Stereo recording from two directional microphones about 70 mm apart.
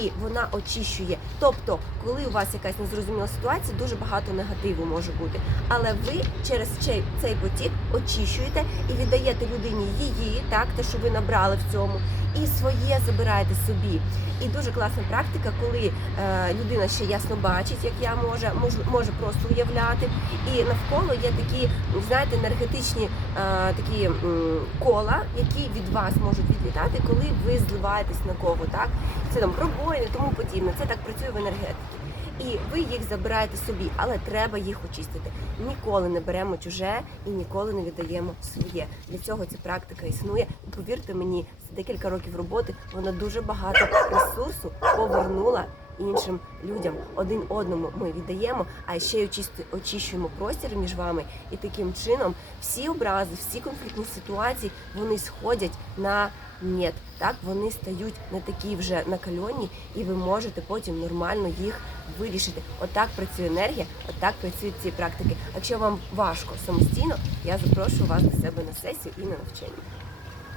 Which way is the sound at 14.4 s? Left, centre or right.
Right.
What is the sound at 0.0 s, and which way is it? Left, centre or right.
Speech, right.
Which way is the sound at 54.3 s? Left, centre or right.
Right.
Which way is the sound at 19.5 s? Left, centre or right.
Right.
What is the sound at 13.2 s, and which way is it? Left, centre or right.
Speech, right.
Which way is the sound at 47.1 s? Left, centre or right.
Right.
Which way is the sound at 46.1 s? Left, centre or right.
Right.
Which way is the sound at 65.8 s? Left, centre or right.
Right.